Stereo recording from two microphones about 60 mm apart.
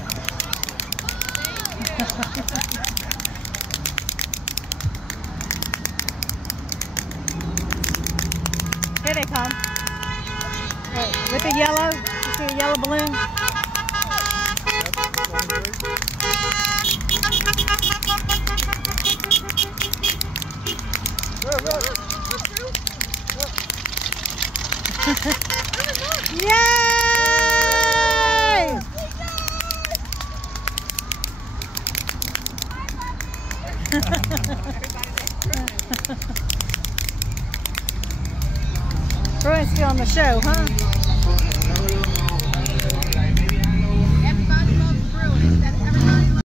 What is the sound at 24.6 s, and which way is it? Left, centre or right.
Vehicle, centre.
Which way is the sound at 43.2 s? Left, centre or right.
Centre.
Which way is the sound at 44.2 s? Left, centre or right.
Left.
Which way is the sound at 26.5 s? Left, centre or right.
Left.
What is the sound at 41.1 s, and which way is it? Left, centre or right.
Music, centre.